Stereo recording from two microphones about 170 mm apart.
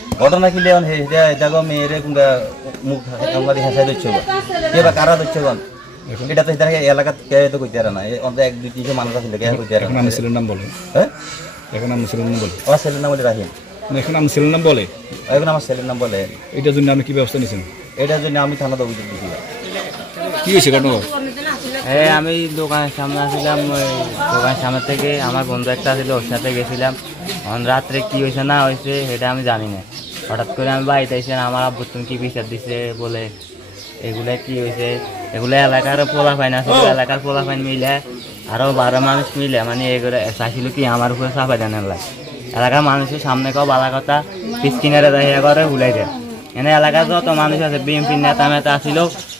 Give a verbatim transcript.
ঘটনা কি লেন হে জায়গা মেয়েরে কুঙ্গা মুখ সাংবাদিক হাসাই দিচ্ছে এবার কারা দিচ্ছে গন এটা তো এটাকে এলাকা কে তো কইতে আর না অন্তত এক দুই তিনশো মানুষ আছে কে কইতে আর না নাম ছেলের নাম বলে হ্যাঁ এখন নাম ছেলের নাম বলে ও ছেলের নাম বলে রাহিম এখন নাম ছেলের নাম বলে এখন আমার ছেলের নাম বলে এটার জন্য আপনি কি ব্যবস্থা নিয়েছেন এটার জন্য আমি থানাতে অভিযোগ দিয়েছি কি হয়েছে ঘটনা হ্যাঁ আমি দোকানের সামনে আসছিলাম দোকানের সামনে থেকে আমার বন্ধু একটা ছিল ওর সাথে গেছিলাম এখন রাত্রে কী হয়েছে না হয়েছে সেটা আমি জানি না হঠাৎ করে আমি বাড়িতে এসে আমার আব্বু তুমি কী বিচার দিছে বলে এগুলো কী হয়েছে এগুলো এলাকার পোলা ফাইন আছে এলাকার পোলা ফাইন মিলে আরও বারো মানুষ মিলে মানে এগুলো চাইছিল কি আমার উপরে চাপা দেন লাগে এলাকার মানুষের সামনে কেউ বালা কথা পিস কিনারে দেয় করে ভুলাই দেয় এনে এলাকার যত মানুষ আছে বিএমপির নেতা মেতা আসিল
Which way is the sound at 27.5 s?
5° left (ahead or behind).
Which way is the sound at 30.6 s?
15° left (ahead or behind).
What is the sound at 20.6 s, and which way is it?
Speech, 50° left (ahead or behind).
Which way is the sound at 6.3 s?
25° left (ahead or behind).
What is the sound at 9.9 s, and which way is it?
Speech, 85° left.